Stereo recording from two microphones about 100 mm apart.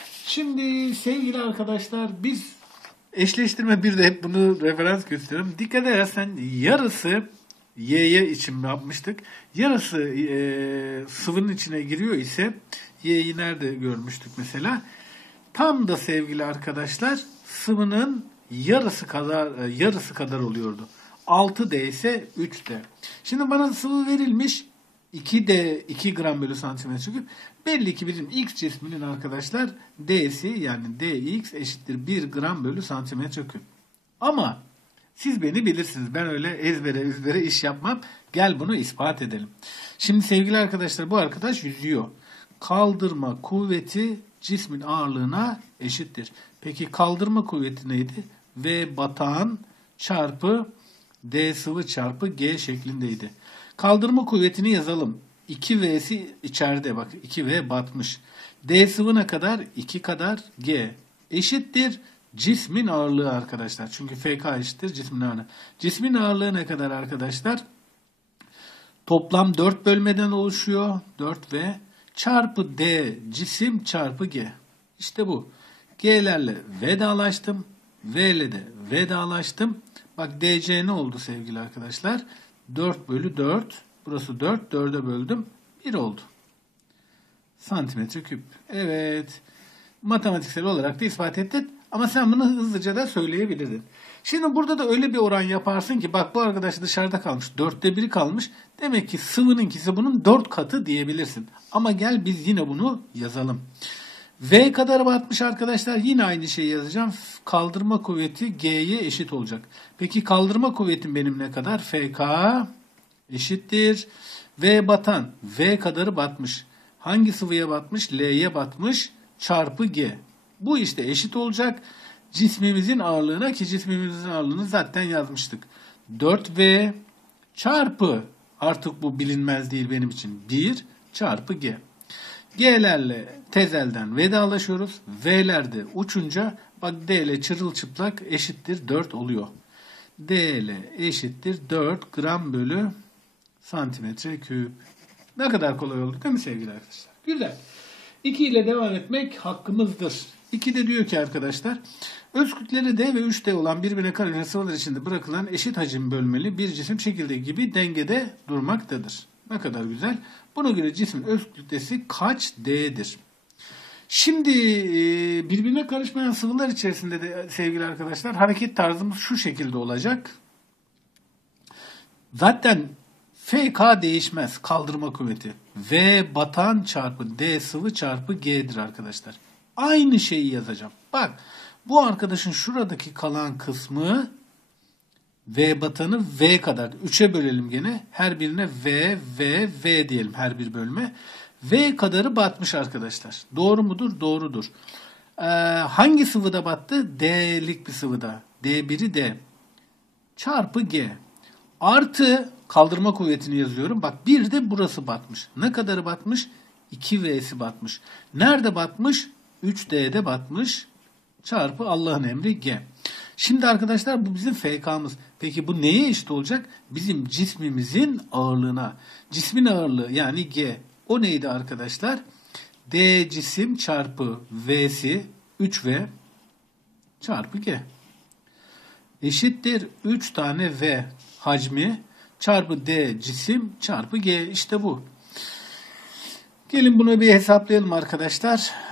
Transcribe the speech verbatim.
Şimdi sevgili arkadaşlar biz eşleştirme bir de hep bunu referans gösteriyorum. Dikkat edersen yarısı Y'ye için yapmıştık. Yarısı e, sıvının içine giriyor ise Y'yi nerede görmüştük mesela? Tam da sevgili arkadaşlar sıvının yarısı kadar yarısı kadar oluyordu. altı D ise üç D. Şimdi bana sıvı verilmiş iki D iki gram bölü santimetre küp. Belli ki bizim X cisminin arkadaşlar D'si yani dx eşittir bir gram bölü santimetre küp. Ama siz beni bilirsiniz. Ben öyle ezbere ezbere iş yapmam. Gel bunu ispat edelim. Şimdi sevgili arkadaşlar bu arkadaş yüzüyor. Kaldırma kuvveti cismin ağırlığına eşittir. Peki kaldırma kuvveti neydi? V batağın çarpı D sıvı çarpı G şeklindeydi. Kaldırma kuvvetini yazalım. iki V'si içeride. Bak iki V batmış. D sıvına kadar iki kadar G eşittir cismin ağırlığı arkadaşlar. Çünkü F K eşittir cismin ağırlığı. Cismin ağırlığı ne kadar arkadaşlar? Toplam dört bölmeden oluşuyor. dört V çarpı D cisim çarpı G. İşte bu. G'lerle vedalaştım. V ile de vedalaştım. Bak D C ne oldu sevgili arkadaşlar? dört bölü dört. Burası dört. dörde böldüm. bir oldu. Santimetre küp. Evet. Matematiksel olarak da ispat ettin. Ama sen bunu hızlıca da söyleyebilirdin. Şimdi burada da öyle bir oran yaparsın ki bak bu arkadaş dışarıda kalmış. dörtte biri kalmış. Demek ki sıvınınkisi bunun dört katı diyebilirsin. Ama gel biz yine bunu yazalım. V kadar batmış arkadaşlar. Yine aynı şeyi yazacağım. Kaldırma kuvveti G'ye eşit olacak. Peki kaldırma kuvvetim benim ne kadar? F K eşittir. V batan. V kadarı batmış. Hangi sıvıya batmış? L'ye batmış. Çarpı G. Bu işte eşit olacak. Cismimizin ağırlığına ki cismimizin ağırlığını zaten yazmıştık. dört V çarpı artık bu bilinmez değil benim için. bir çarpı G. G'lerle tezelden vedalaşıyoruz. V'ler de uçunca bak D ile çırılçıplak eşittir dört oluyor. D ile eşittir dört gram bölü santimetre küp. Ne kadar kolay oldu değil mi sevgili arkadaşlar? Güzel. iki ile devam etmek hakkımızdır. iki de diyor ki arkadaşlar öz kütleri D ve üç D olan birbirine karışan sıvılar içinde bırakılan eşit hacim bölmeli bir cisim şekildeki gibi dengede durmaktadır. Ne kadar güzel. Buna göre cismin öz kütlesi kaç D'dir? Şimdi birbirine karışmayan sıvılar içerisinde de sevgili arkadaşlar hareket tarzımız şu şekilde olacak. Zaten F K değişmez. Kaldırma kuvveti. V batan çarpı D sıvı çarpı G'dir arkadaşlar. Aynı şeyi yazacağım. Bak bu arkadaşın şuradaki kalan kısmı V batanı V kadar. üçe bölelim gene. Her birine V, V, V diyelim her bir bölme. V kadarı batmış arkadaşlar. Doğru mudur? Doğrudur. Ee, hangi sıvıda battı? D'lik bir sıvıda. D biri D. Çarpı G. Artı kaldırma kuvvetini yazıyorum. Bak bir de burası batmış. Ne kadarı batmış? iki V'si batmış. Nerede batmış? üç D'de batmış. Çarpı Allah'ın emri G. Şimdi arkadaşlar bu bizim F K'mız. Peki bu neye eşit olacak? Bizim cismimizin ağırlığına. Cismin ağırlığı yani G. O neydi arkadaşlar? D cisim çarpı V'si üç V çarpı G. Eşittir üç tane V hacmi çarpı D cisim çarpı G. İşte bu. Gelin bunu bir hesaplayalım arkadaşlar.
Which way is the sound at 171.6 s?
45° left (ahead or behind).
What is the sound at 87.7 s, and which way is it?
Speech, 35° left (ahead or behind).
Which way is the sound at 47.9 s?
40° left (ahead or behind).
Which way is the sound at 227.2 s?
40° left (ahead or behind).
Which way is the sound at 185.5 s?
45° left (ahead or behind).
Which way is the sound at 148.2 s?
60° left (ahead or behind).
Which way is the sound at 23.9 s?
35° left (ahead or behind).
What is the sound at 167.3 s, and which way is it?
Speech, 20° left (ahead or behind).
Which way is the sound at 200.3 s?
40° left (ahead or behind).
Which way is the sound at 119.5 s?
40° left (ahead or behind).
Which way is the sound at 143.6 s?
35° left (ahead or behind).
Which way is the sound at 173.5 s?
45° left (ahead or behind).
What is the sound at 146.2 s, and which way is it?
Speech, 35° left (ahead or behind).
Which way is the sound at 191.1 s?
45° left (ahead or behind).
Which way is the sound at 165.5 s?
55° left (ahead or behind).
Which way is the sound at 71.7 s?
40° left (ahead or behind).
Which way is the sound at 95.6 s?
35° left (ahead or behind).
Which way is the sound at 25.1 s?
35° left (ahead or behind).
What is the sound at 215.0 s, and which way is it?
Speech, 40° left (ahead or behind).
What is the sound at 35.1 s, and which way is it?
A man's voice, 25° left (ahead or behind).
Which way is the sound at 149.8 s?
45° left (ahead or behind).